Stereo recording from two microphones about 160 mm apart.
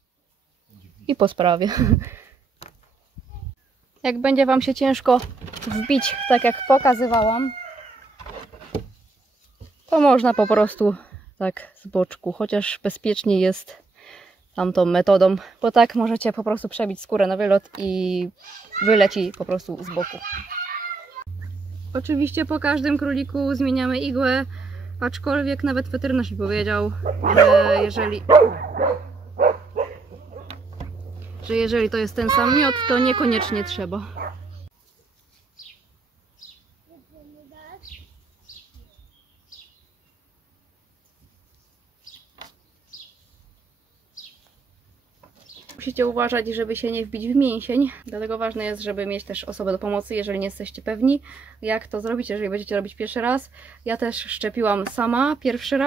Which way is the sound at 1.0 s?
30° right (ahead or behind).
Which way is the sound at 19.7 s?
20° left (ahead or behind).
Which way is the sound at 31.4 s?
5° right (ahead or behind).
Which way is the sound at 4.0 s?
5° right (ahead or behind).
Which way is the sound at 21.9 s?
15° right (ahead or behind).